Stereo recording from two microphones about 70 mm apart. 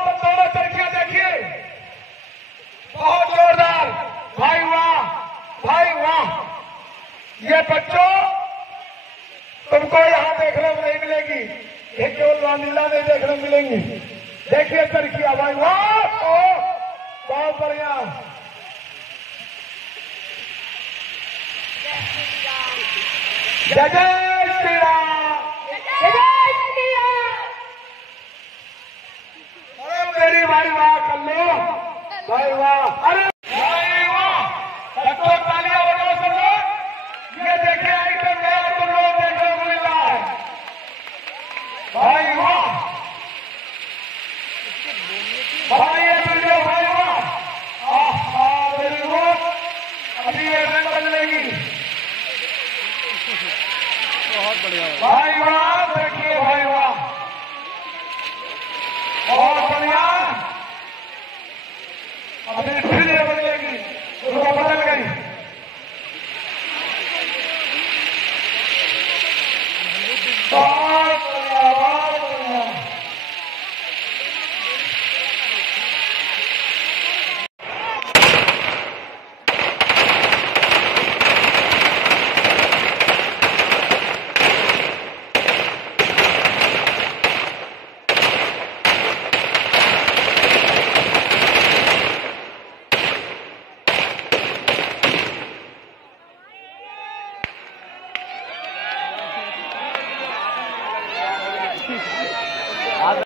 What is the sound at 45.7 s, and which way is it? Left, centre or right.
Speech, centre.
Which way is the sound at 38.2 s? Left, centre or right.
Centre.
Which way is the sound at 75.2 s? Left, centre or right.
Left.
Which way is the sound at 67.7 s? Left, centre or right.
Centre.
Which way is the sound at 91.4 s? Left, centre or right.
Centre.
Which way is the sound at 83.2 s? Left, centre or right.
Centre.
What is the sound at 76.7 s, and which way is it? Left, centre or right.
Vehicle, centre.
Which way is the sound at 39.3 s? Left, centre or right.
Right.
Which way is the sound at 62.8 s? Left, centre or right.
Centre.